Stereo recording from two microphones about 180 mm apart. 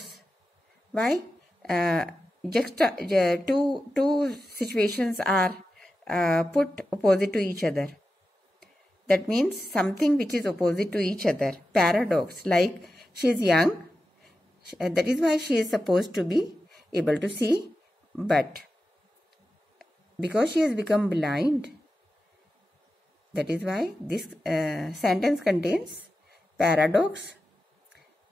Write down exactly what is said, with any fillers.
Why? Uh, juxta uh, two two situations are uh, put opposite to each other. That means something which is opposite to each other. Paradox. Like she is young. That is why she is supposed to be able to see, but because she has become blind, that is why this uh, sentence contains paradox.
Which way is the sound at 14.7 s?
Centre (ahead or behind).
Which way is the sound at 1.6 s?
Centre (ahead or behind).